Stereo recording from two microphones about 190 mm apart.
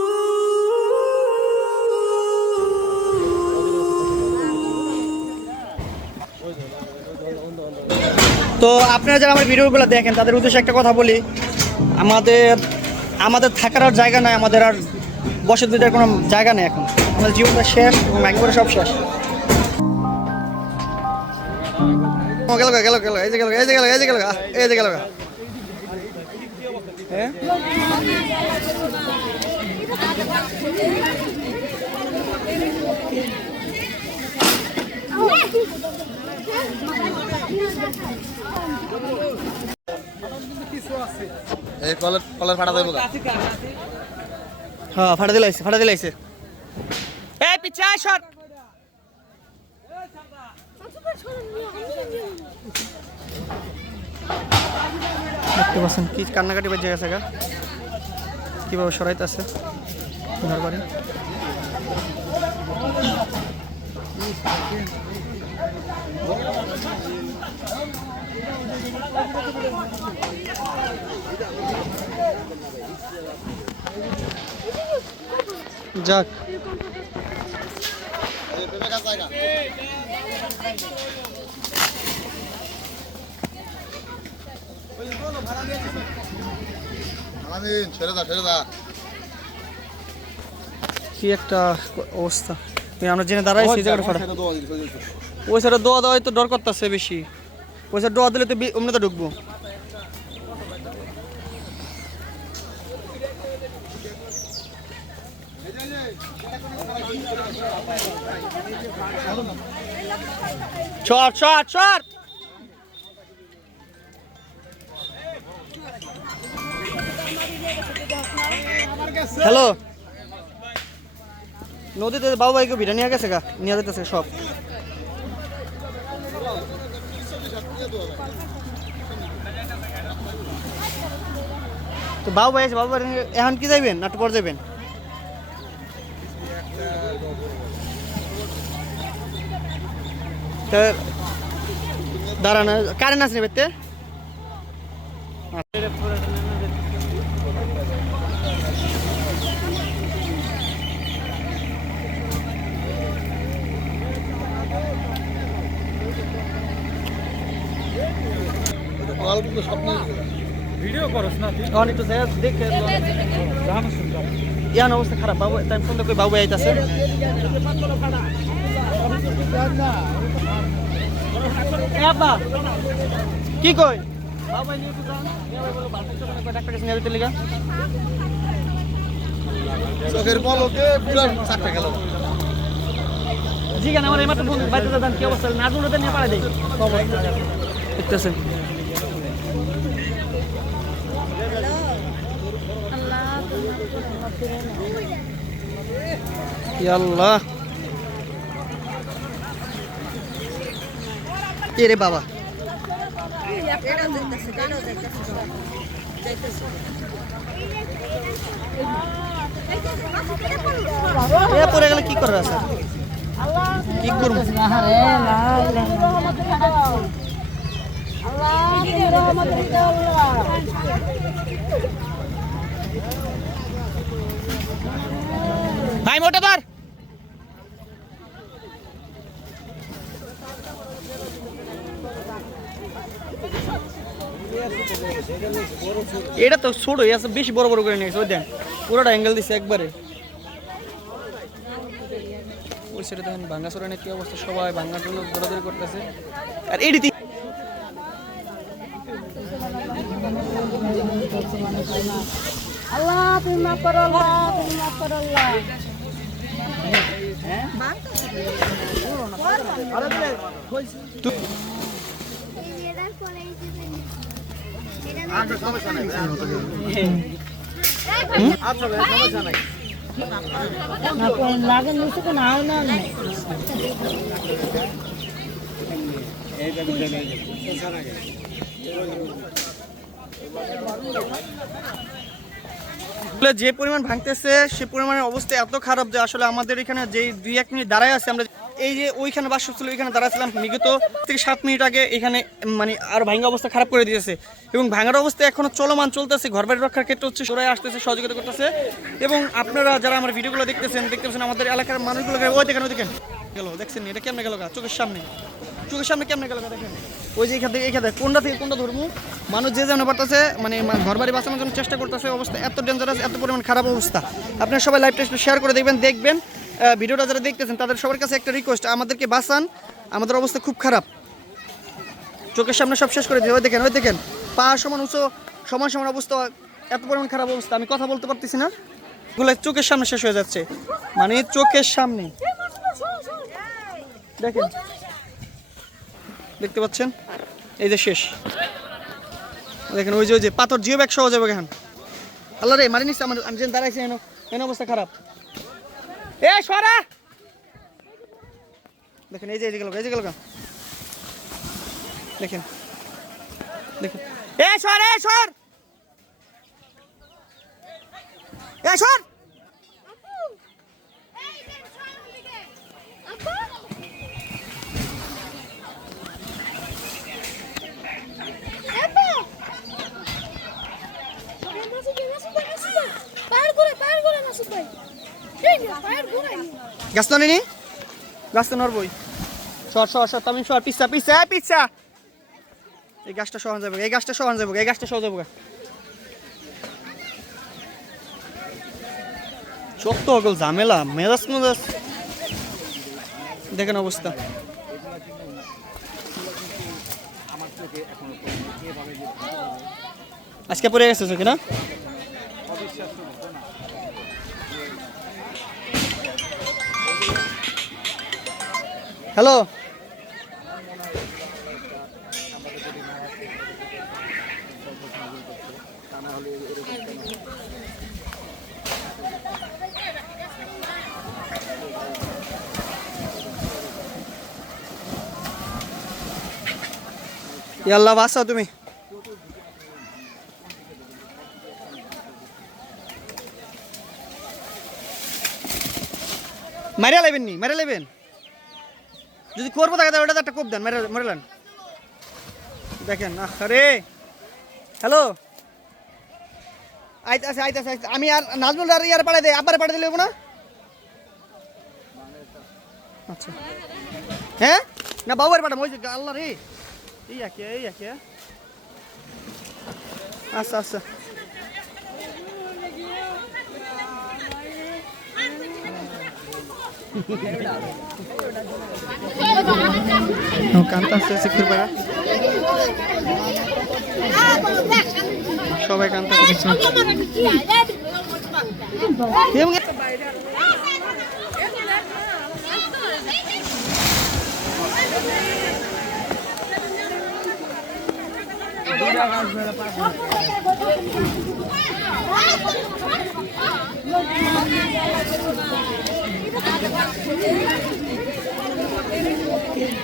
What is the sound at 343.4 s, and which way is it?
Speech, 10° right (ahead or behind).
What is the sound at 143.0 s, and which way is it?
Speech, 10° left (ahead or behind).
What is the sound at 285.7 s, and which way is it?
A man's voice, centre (ahead or behind).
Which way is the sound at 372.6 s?
35° left (ahead or behind).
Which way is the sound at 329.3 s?
Centre (ahead or behind).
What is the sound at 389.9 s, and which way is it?
Speech, centre (ahead or behind).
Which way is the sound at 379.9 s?
20° left (ahead or behind).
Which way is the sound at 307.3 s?
20° left (ahead or behind).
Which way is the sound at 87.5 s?
20° left (ahead or behind).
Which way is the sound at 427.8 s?
5° left (ahead or behind).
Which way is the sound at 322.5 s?
5° left (ahead or behind).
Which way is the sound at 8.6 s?
5° left (ahead or behind).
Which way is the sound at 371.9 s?
50° left (ahead or behind).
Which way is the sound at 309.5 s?
20° left (ahead or behind).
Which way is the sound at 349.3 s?
10° left (ahead or behind).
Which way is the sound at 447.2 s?
15° left (ahead or behind).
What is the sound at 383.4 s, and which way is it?
Speech, 5° left (ahead or behind).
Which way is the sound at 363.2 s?
5° left (ahead or behind).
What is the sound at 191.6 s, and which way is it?
Vehicle, 45° right (ahead or behind).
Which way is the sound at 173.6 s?
5° right (ahead or behind).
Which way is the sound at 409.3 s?
20° left (ahead or behind).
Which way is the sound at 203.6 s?
55° right (ahead or behind).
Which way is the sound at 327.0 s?
15° left (ahead or behind).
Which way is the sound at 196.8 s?
Centre (ahead or behind).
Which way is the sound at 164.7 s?
Centre (ahead or behind).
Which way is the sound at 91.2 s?
25° left (ahead or behind).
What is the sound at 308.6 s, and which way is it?
Speech, 25° left (ahead or behind).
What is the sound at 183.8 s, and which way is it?
Speech, centre (ahead or behind).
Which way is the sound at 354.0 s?
5° right (ahead or behind).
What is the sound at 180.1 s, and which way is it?
Speech, 20° left (ahead or behind).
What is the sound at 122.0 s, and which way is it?
Speech, 15° left (ahead or behind).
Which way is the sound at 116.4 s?
15° left (ahead or behind).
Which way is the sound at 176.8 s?
5° right (ahead or behind).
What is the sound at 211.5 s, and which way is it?
Speech, 5° right (ahead or behind).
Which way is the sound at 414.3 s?
50° left (ahead or behind).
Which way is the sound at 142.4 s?
5° left (ahead or behind).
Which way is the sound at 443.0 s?
Centre (ahead or behind).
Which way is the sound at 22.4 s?
Centre (ahead or behind).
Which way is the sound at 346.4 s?
5° right (ahead or behind).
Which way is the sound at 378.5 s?
10° left (ahead or behind).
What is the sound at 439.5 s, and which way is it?
A man's voice, 5° left (ahead or behind).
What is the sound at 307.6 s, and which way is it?
A man's voice, 5° left (ahead or behind).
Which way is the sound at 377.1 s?
Centre (ahead or behind).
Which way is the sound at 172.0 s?
15° right (ahead or behind).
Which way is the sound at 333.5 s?
Centre (ahead or behind).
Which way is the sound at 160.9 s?
10° left (ahead or behind).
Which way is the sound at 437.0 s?
Centre (ahead or behind).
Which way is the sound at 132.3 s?
20° left (ahead or behind).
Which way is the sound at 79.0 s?
50° left (ahead or behind).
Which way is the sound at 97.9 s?
15° left (ahead or behind).